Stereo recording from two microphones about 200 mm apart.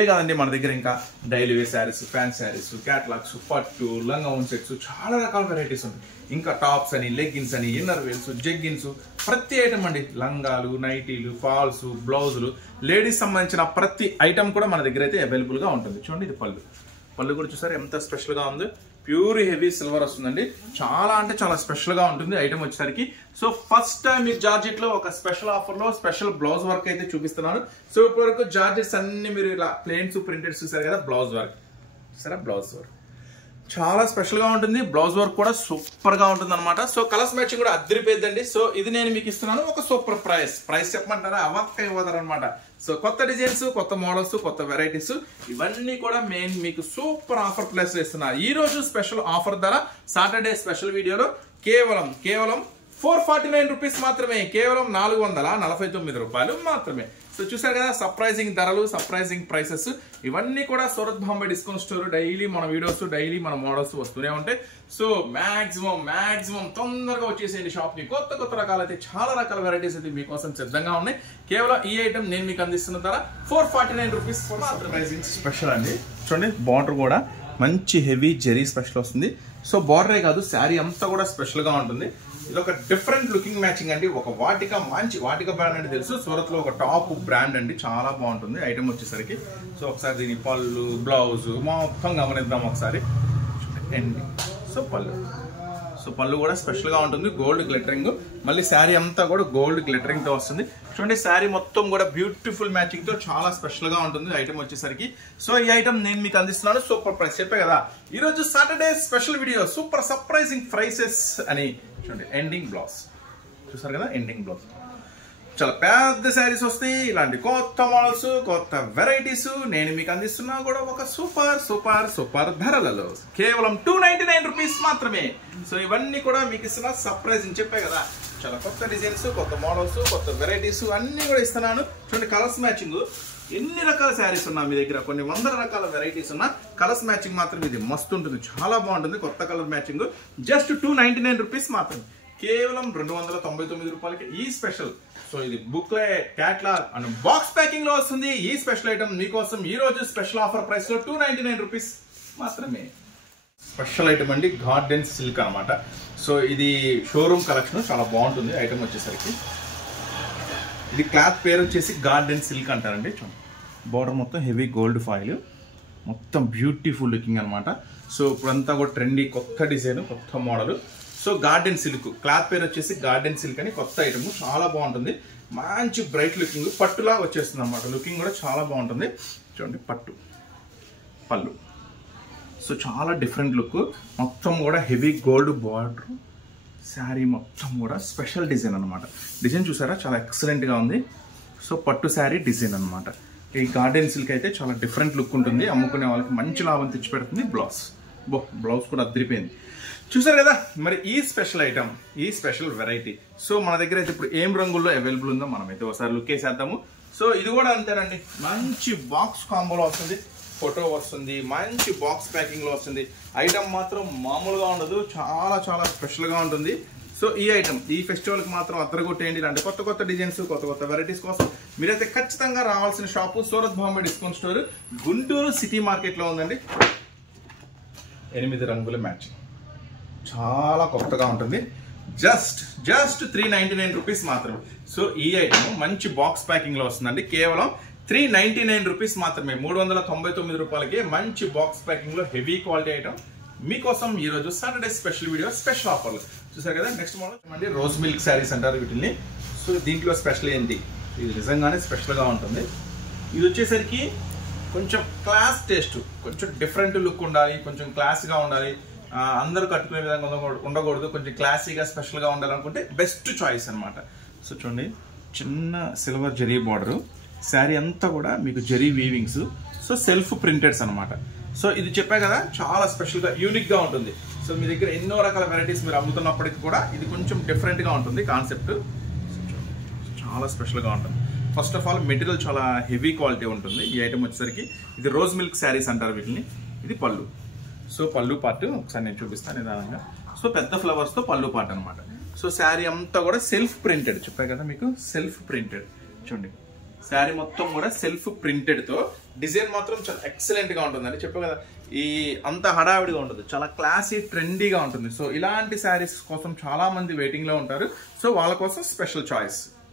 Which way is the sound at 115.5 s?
10° left (ahead or behind).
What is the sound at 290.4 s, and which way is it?
Speech, 25° left (ahead or behind).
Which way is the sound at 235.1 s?
5° left (ahead or behind).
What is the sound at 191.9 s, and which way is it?
Speech, 5° left (ahead or behind).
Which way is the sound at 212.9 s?
10° left (ahead or behind).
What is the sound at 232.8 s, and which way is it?
Speech, 10° left (ahead or behind).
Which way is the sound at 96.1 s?
20° left (ahead or behind).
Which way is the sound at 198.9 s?
15° left (ahead or behind).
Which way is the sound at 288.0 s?
20° left (ahead or behind).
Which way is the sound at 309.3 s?
Centre (ahead or behind).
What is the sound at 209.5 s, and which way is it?
Speech, 10° left (ahead or behind).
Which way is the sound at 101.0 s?
Centre (ahead or behind).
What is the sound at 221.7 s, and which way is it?
Speech, 15° left (ahead or behind).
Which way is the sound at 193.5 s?
10° left (ahead or behind).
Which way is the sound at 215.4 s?
20° left (ahead or behind).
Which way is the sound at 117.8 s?
20° left (ahead or behind).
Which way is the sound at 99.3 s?
15° left (ahead or behind).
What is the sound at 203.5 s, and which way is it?
Speech, 15° left (ahead or behind).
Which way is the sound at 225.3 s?
20° left (ahead or behind).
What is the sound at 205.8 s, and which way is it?
Speech, 5° left (ahead or behind).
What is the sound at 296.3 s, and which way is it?
Speech, centre (ahead or behind).